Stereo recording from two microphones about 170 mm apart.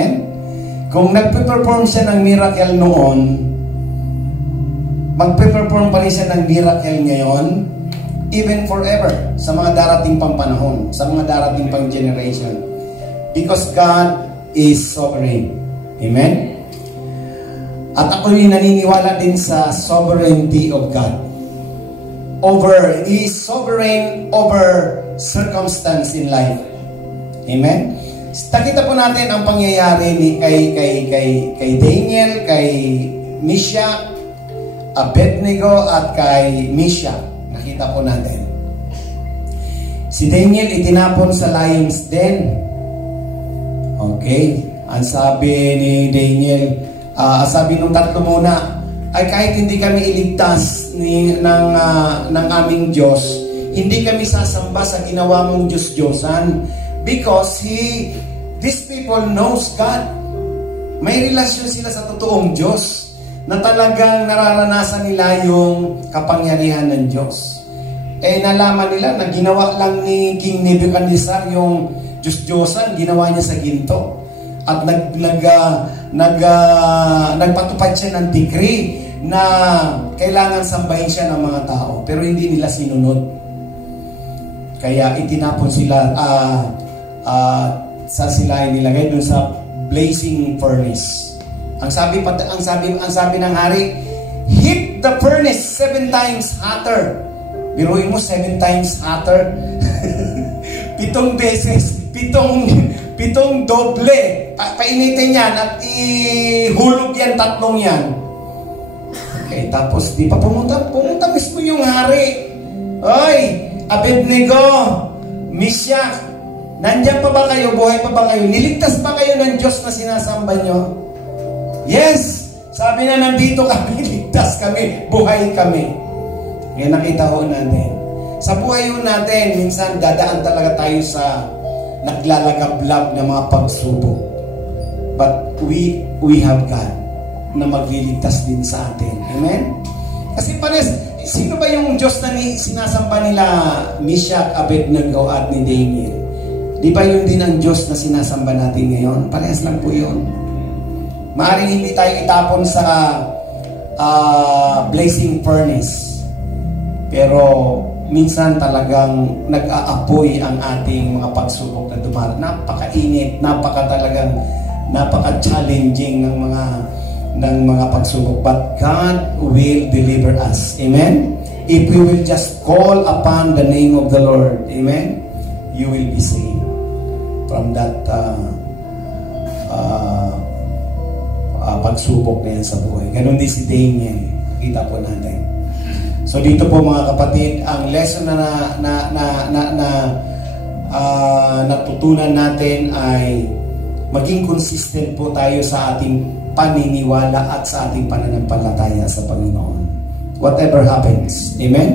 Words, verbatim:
Kung nagpe-perform siya ng miracle noon, magpe-perform pa rin siya ng miracle ngayon, even forever, sa mga darating pang panahon, sa mga darating pang generation. Because God is sovereign. Amen? At ako'y naniniwala din sa sovereignty of God. Over, He is sovereign over circumstance in life. Amen? Nakita po natin ang pangyayari ni kay kay kay kay Daniel, kay Meshach, Abednego at kay Meshach. Nakita po natin. Si Daniel itinapon sa lion's den. Okay, ang sabi ni Daniel, uh, sabi nung tatlo muna, ay kahit hindi kami iligtas ni ng uh, ng aming Diyos, hindi kami sasamba sa ginawa mong Diyos-Diyosan. Because he, these people knows God. May relasyon sila sa totoong Diyos na talagang nararanasan nila yung kapangyarihan ng Diyos. Eh nalaman nila na ginawa lang ni King Nebuchadnezzar yung Diyos-Diyosan, ginawa niya sa ginto. At nag, nag, uh, nag, uh, nagpatupad siya ng decree na kailangan sambahin siya ng mga tao. Pero hindi nila sinunod. Kaya itinapon sila, uh, uh, sa sila nilagay dun sa blazing furnace. Ang sabi, ang sabi, ang sabi ng hari, hit the furnace seven times hotter. Biruin mo, seven times hotter. Pitong beses, pitong, pitong doble. Pa painitin yan at ihulog yan, tatlong yan. Okay, tapos di pa pumunta, pumunta mismo yung hari. Oy, Abednego, Meshach, nandiyan pa ba kayo? Buhay pa ba kayo? Niligtas pa kayo ng Diyos na sinasamba nyo? Yes! Sabi na, nandito kami, ligtas kami, buhay kami. Kaya nakita ho natin. Sa buhay ho natin, minsan dadaan talaga tayo sa naglalagablab na mga pagsubok. But we, we have God na magliligtas din sa atin. Amen? Kasi pares, sino ba yung Diyos na ni, sinasamba nila Meshach, Abednego at ni Daniel? Di ba yun din ang Diyos na sinasamba natin ngayon? Parehas lang po yun. Maaaring hindi tayo itapon sa uh, blazing furnace. Pero minsan talagang nag-aapoy ang ating mga pagsubok na dumaan. Napakainit, napaka talagang napaka-challenging ng mga ng mga pagsubok. But God will deliver us. Amen? If we will just call upon the name of the Lord, amen, you will be saved from that uh, uh, uh, pagsubok na yan sa buhay. Ganon din si Daniel. Kita po natin. So dito po mga kapatid, ang lesson na na na na, na, na uh, natutunan natin ay maging consistent po tayo sa ating paniniwala at sa ating pananampalataya sa Panginoon. Whatever happens. Amen?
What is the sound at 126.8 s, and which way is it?
A man's voice, 15° left (ahead or behind).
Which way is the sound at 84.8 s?
15° left (ahead or behind).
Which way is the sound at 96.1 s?
15° left (ahead or behind).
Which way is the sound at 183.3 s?
15° left (ahead or behind).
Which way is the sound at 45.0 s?
15° left (ahead or behind).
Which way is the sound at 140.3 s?
20° left (ahead or behind).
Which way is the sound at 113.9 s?
15° left (ahead or behind).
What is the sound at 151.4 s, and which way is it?
Speech, 15° left (ahead or behind).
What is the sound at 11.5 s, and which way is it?
A man's voice, 15° left (ahead or behind).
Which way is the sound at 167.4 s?
15° left (ahead or behind).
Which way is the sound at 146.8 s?
20° left (ahead or behind).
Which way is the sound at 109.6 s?
15° left (ahead or behind).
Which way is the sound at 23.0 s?
15° left (ahead or behind).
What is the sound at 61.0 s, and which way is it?
Speech, 15° left (ahead or behind).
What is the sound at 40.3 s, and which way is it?
Speech, 15° left (ahead or behind).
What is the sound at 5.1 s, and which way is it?
A man's voice, 15° left (ahead or behind).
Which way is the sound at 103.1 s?
15° left (ahead or behind).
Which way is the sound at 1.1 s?
15° left (ahead or behind).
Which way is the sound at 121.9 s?
15° left (ahead or behind).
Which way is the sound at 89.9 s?
15° left (ahead or behind).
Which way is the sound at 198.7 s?
15° left (ahead or behind).